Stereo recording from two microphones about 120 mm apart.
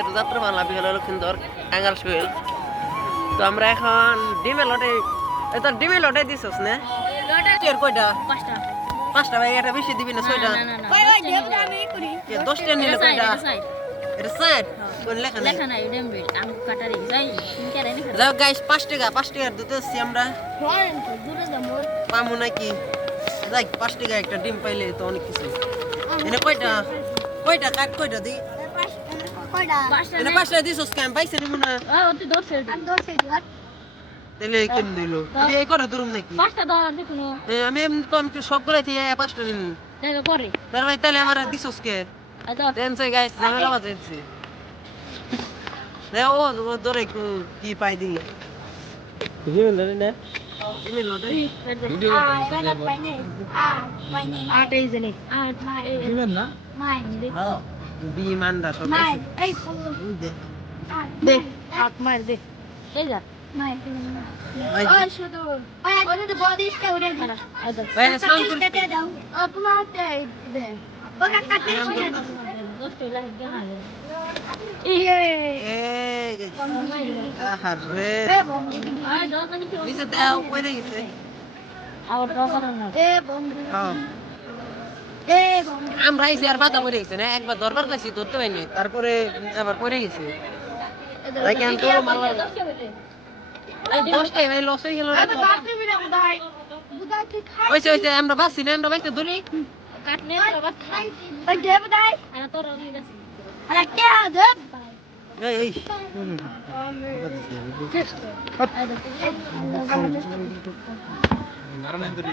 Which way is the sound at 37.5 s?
Centre (ahead or behind).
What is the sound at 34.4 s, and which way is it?
Speech, centre (ahead or behind).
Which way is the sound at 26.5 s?
Centre (ahead or behind).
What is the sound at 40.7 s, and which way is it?
Speech, centre (ahead or behind).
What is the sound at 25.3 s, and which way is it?
Speech, 25° left (ahead or behind).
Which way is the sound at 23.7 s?
5° left (ahead or behind).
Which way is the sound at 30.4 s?
5° right (ahead or behind).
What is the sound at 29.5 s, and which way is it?
A woman's voice, 30° right (ahead or behind).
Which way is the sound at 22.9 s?
35° left (ahead or behind).